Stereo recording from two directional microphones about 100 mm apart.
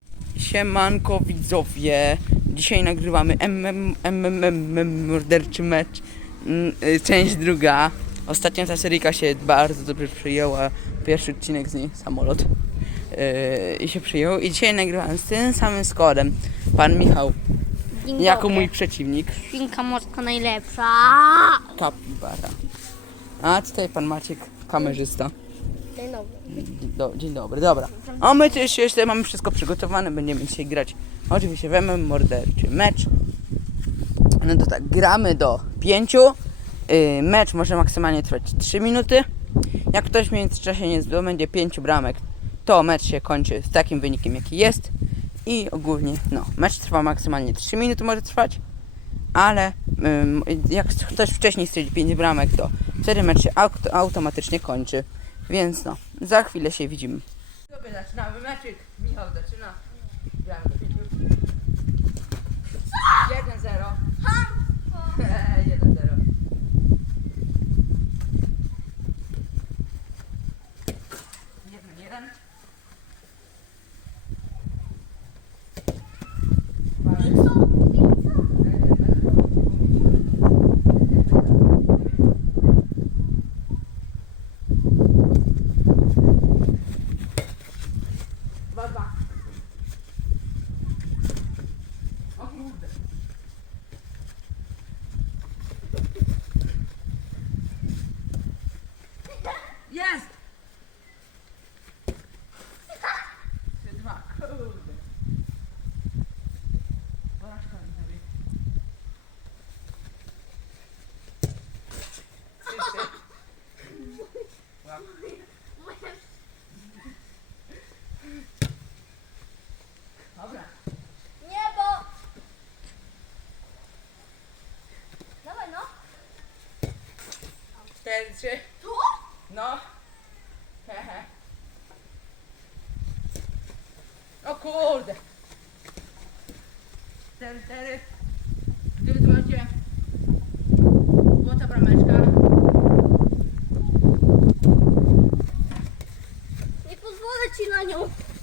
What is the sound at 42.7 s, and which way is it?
Speech, 15° right (ahead or behind).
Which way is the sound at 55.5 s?
20° right (ahead or behind).